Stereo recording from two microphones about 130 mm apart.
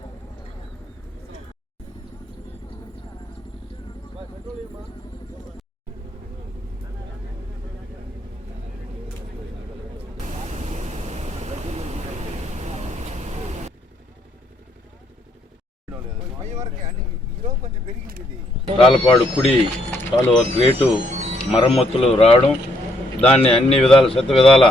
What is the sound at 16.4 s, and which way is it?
Speech, 65° right (ahead or behind).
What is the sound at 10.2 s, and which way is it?
Pink noise, 65° right (ahead or behind).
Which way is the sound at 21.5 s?
45° left (ahead or behind).